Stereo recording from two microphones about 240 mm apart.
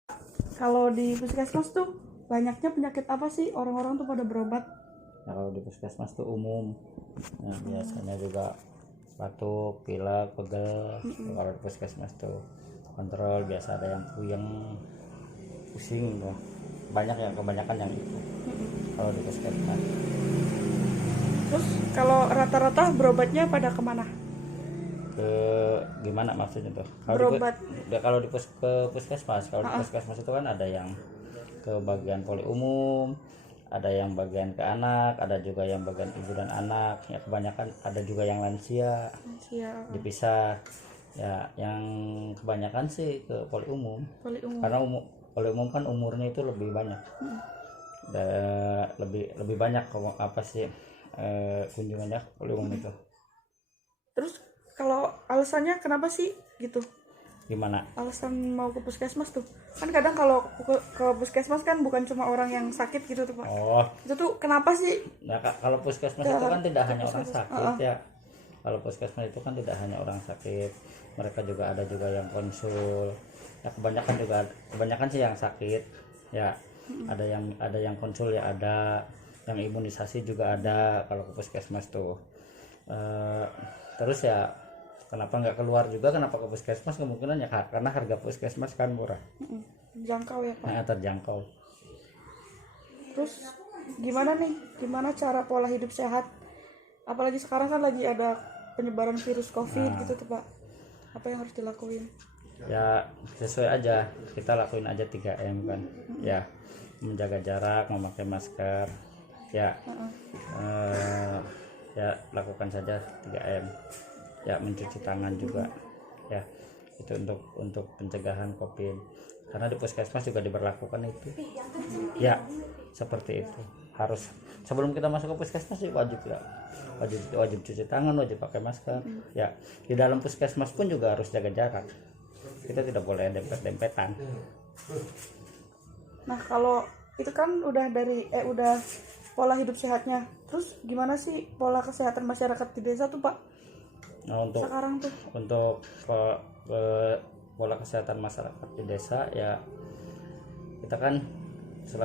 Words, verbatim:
Kalau di puskesmas tuh banyaknya penyakit apa sih orang-orang tuh pada berobat? Nah, kalau di puskesmas tuh umum. Nah, hmm. biasanya juga batuk, pilek, pegel. Hmm. Kalau di puskesmas tuh kontrol, biasa ada yang puyeng, pusing tuh. Banyak yang kebanyakan yang itu. Hmm. Kalau di puskesmas. Terus kalau rata-rata berobatnya pada kemana? Ke gimana maksudnya tuh? Kalau berobat di, kalau di pus, ke puskesmas, kalau di puskesmas itu kan ada yang ke bagian poli umum, ada yang bagian ke anak, ada juga yang bagian ibu dan anak. Ya kebanyakan ada juga yang lansia, lansia. dipisah. Ya yang kebanyakan sih ke poli umum. Poli umum. Karena umum, poli umum kan umurnya itu lebih banyak. Hmm. Da, lebih lebih banyak apa sih eh, kunjungannya poli umum hmm. itu. Terus kalau alasannya kenapa sih gitu? Gimana? Alasan mau ke puskesmas tuh? Kan kadang kalau ke, ke puskesmas kan bukan cuma orang yang sakit gitu tuh Pak. Oh. Itu tuh kenapa sih? Nah kalau puskesmas ya, itu kan tidak hanya orang sakit uh-uh. ya. Kalau puskesmas itu kan tidak hanya orang sakit. Mereka juga ada juga yang konsul. Ya kebanyakan juga kebanyakan sih yang sakit. Ya hmm. ada yang ada yang konsul ya ada. Yang imunisasi juga ada kalau ke puskesmas tuh. Uh, terus ya kenapa nggak keluar juga, kenapa ke puskesmas kemungkinan ya karena harga puskesmas kan murah, terjangkau ya Pak. Nah, terjangkau. Terus gimana nih, gimana cara pola hidup sehat, apalagi sekarang kan lagi ada penyebaran virus covid nah, gitu tuh Pak, apa yang harus dilakuin? Ya sesuai aja, kita lakuin aja tiga M kan, mm-hmm. ya menjaga jarak, memakai masker, ya uh-uh. uh, ya lakukan saja tiga M. Ya mencuci tangan juga ya itu untuk untuk pencegahan COVID, karena di puskesmas juga diberlakukan itu ya seperti itu. Harus sebelum kita masuk ke puskesmas sih wajib ya wajib wajib cuci tangan, wajib pakai masker ya. Di dalam puskesmas pun juga harus jaga jarak, kita tidak boleh dempet-dempetan. Nah kalau itu kan udah dari eh udah pola hidup sehatnya, terus gimana sih pola kesehatan masyarakat di desa tuh Pak? Nah, untuk sekarang tuh untuk ke, ke pola kesehatan masyarakat di desa ya kita kan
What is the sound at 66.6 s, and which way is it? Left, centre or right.
Speech, left.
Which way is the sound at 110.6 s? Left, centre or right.
Left.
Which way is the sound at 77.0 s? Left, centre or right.
Left.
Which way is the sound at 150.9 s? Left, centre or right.
Left.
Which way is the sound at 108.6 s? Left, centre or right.
Left.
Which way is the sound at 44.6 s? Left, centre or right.
Left.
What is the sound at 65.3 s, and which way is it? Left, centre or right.
Speech, left.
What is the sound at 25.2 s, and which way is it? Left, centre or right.
Speech, left.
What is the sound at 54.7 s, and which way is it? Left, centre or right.
Speech, centre.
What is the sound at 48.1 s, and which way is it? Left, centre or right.
Speech, left.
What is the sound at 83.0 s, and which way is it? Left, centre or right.
Speech, left.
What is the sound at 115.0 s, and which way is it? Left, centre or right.
Speech, left.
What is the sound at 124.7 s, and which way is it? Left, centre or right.
Speech, centre.